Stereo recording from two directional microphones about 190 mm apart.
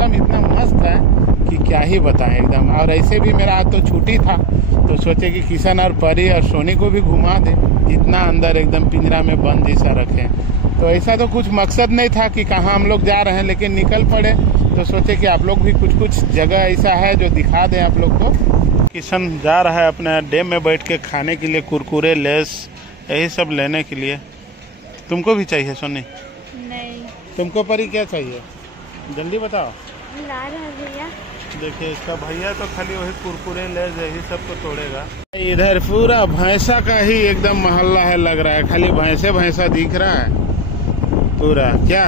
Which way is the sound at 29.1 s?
30° left (ahead or behind).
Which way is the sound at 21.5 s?
Centre (ahead or behind).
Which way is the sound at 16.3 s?
50° right (ahead or behind).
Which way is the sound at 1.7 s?
45° right (ahead or behind).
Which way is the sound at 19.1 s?
5° right (ahead or behind).